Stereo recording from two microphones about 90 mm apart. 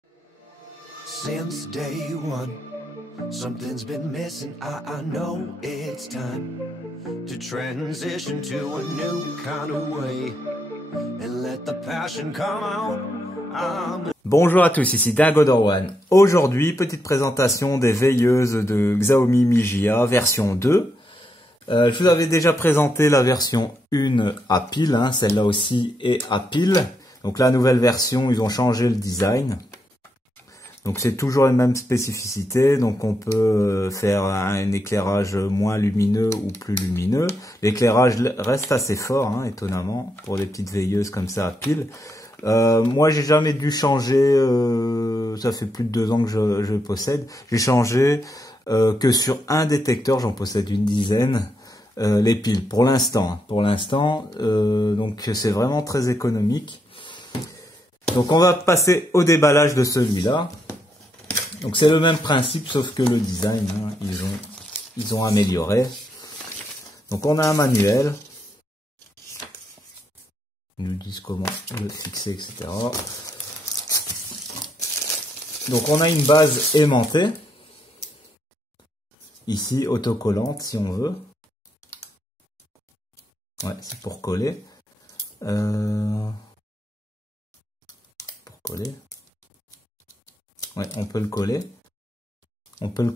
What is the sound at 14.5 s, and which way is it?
Speech, 15° left (ahead or behind).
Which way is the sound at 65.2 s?
45° left (ahead or behind).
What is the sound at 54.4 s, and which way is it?
Speech, 50° left (ahead or behind).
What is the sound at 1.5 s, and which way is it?
Music, centre (ahead or behind).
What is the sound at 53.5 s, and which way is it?
Speech, 75° left (ahead or behind).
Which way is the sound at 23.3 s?
45° left (ahead or behind).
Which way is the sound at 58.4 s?
35° left (ahead or behind).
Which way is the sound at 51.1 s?
50° left (ahead or behind).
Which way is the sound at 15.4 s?
55° left (ahead or behind).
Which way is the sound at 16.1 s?
35° left (ahead or behind).